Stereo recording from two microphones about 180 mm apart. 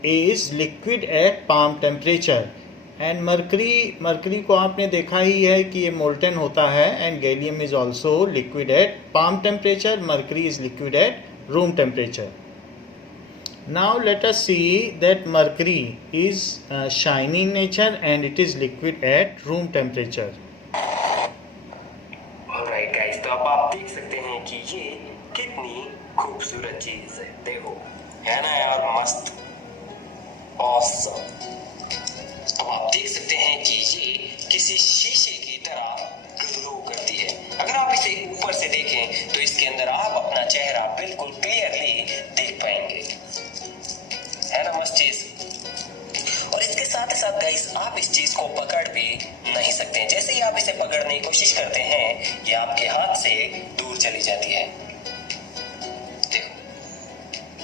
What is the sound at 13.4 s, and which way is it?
Speech, 30° left (ahead or behind).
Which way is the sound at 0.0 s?
30° left (ahead or behind).